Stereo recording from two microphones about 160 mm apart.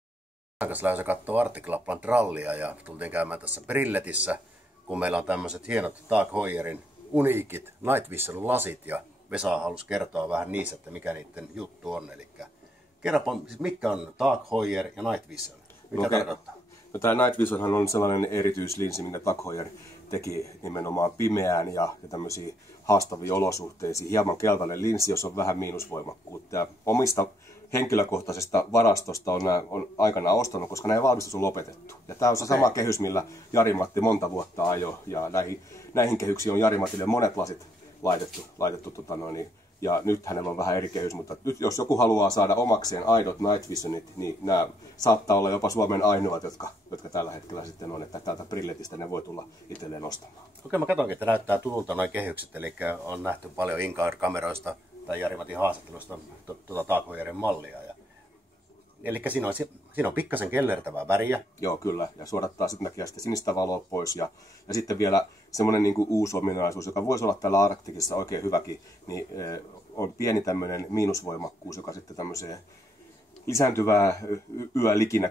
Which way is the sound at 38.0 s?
20° left (ahead or behind).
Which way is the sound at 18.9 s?
15° left (ahead or behind).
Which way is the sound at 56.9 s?
10° right (ahead or behind).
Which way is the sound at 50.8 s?
10° right (ahead or behind).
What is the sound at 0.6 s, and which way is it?
Speech, 10° right (ahead or behind).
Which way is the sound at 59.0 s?
10° right (ahead or behind).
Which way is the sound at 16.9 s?
15° left (ahead or behind).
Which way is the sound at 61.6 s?
20° left (ahead or behind).